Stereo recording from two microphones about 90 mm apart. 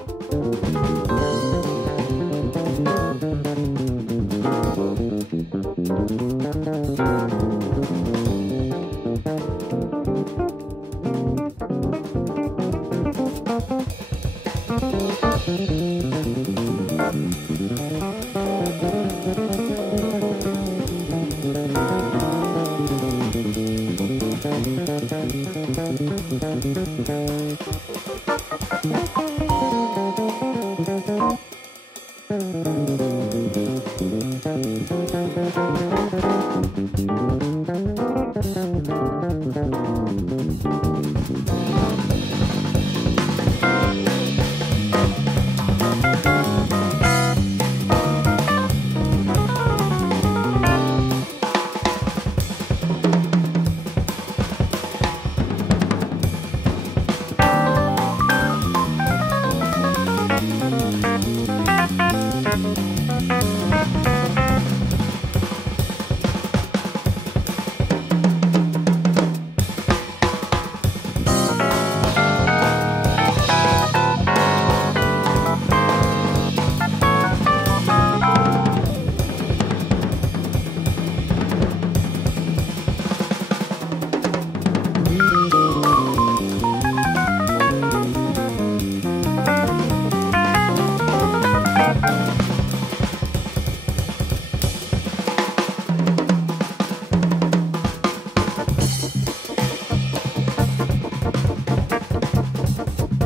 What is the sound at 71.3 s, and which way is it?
Music, 15° left (ahead or behind).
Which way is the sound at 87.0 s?
15° left (ahead or behind).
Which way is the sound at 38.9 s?
5° left (ahead or behind).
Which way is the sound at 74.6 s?
15° left (ahead or behind).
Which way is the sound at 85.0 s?
20° left (ahead or behind).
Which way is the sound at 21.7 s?
20° left (ahead or behind).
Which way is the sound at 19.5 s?
25° left (ahead or behind).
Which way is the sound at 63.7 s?
5° left (ahead or behind).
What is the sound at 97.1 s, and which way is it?
Drum, 40° right (ahead or behind).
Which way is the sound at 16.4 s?
15° left (ahead or behind).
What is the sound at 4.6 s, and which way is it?
Music, 15° left (ahead or behind).